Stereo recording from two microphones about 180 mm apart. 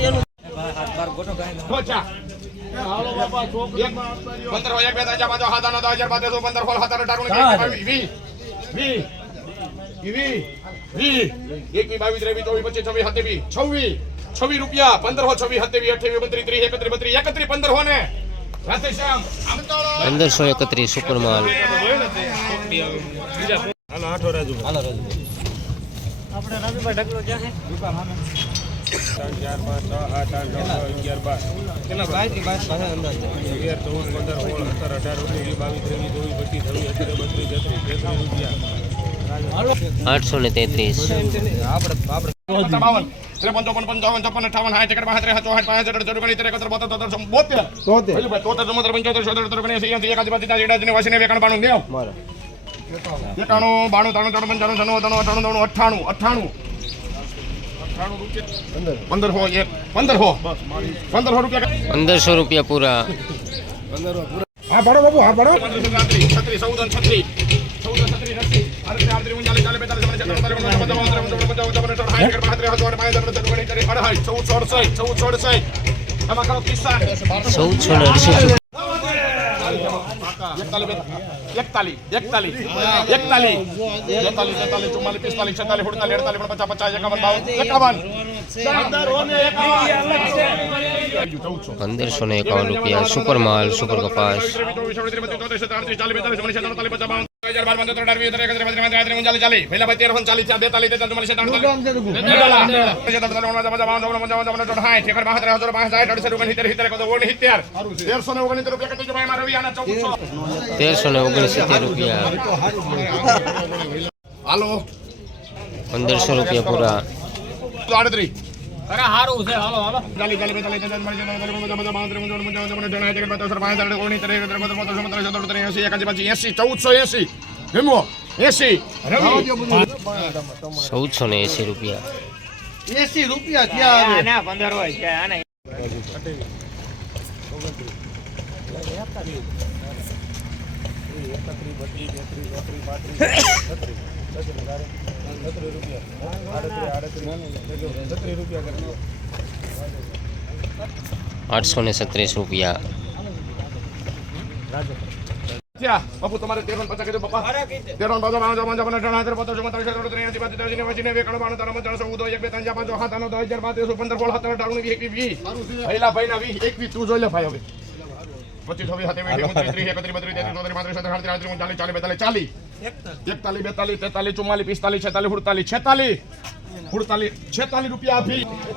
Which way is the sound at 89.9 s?
50° right (ahead or behind).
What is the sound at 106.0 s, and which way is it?
A man's voice, 30° right (ahead or behind).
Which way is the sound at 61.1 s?
20° left (ahead or behind).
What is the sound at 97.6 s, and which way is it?
A man's voice, 80° right.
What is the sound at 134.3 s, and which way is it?
Speech, centre (ahead or behind).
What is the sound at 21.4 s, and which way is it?
Speech, 50° right (ahead or behind).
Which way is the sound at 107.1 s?
55° right (ahead or behind).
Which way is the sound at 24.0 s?
Centre (ahead or behind).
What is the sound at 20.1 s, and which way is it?
Speech, 15° left (ahead or behind).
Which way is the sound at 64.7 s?
65° right (ahead or behind).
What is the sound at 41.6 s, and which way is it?
Speech, 15° right (ahead or behind).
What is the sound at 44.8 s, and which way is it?
A man's voice, 45° right (ahead or behind).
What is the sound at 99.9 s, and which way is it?
A man's voice, 30° right (ahead or behind).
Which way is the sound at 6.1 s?
45° right (ahead or behind).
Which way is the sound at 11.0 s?
45° right (ahead or behind).